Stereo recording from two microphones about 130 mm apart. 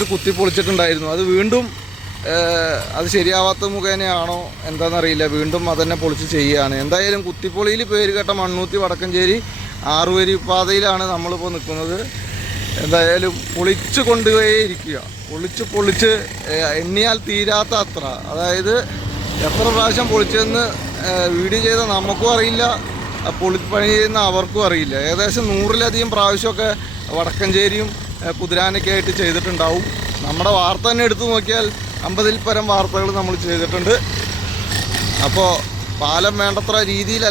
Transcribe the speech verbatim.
കുത്തിപ്പൊളിച്ചിട്ടുണ്ടായിരുന്നു. അത് വീണ്ടും അത് ശരിയാവാത്ത മുഖേനയാണോ എന്താണെന്നറിയില്ല, വീണ്ടും അതന്നെ പൊളിച്ച് ചെയ്യുകയാണ്. എന്തായാലും കുത്തിപ്പൊളിയിൽ പേര് കേട്ട മണ്ണൂത്തി വടക്കഞ്ചേരി ആറുവരി പാതയിലാണ് നമ്മളിപ്പോൾ നിൽക്കുന്നത്. എന്തായാലും പൊളിച്ച് കൊണ്ടുപോയേ ഇരിക്കുക, പൊളിച്ച് പൊളിച്ച് എണ്ണിയാൽ തീരാത്ത അത്ര. അതായത് എത്ര പ്രാവശ്യം പൊളിച്ചതെന്ന് വീഡിയോ ചെയ്ത നമുക്കും അറിയില്ല, പൊളിപ്പണി ചെയ്യുന്ന അവർക്കും അറിയില്ല. ഏകദേശം നൂറിലധികം പ്രാവശ്യമൊക്കെ വടക്കഞ്ചേരിയും കുതിരാനൊക്കെ ആയിട്ട് ചെയ്തിട്ടുണ്ടാവും. നമ്മുടെ വാർത്ത തന്നെ എടുത്തു നോക്കിയാൽ അമ്പതിൽ പരം വാർത്തകൾ നമ്മൾ ചെയ്തിട്ടുണ്ട്. അപ്പോൾ പാലം വേണ്ടത്ര രീതിയിൽ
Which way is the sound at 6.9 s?
Centre (ahead or behind).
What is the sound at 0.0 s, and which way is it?
Speech, 5° left (ahead or behind).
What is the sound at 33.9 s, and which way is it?
A man's voice, 5° left (ahead or behind).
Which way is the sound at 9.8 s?
Centre (ahead or behind).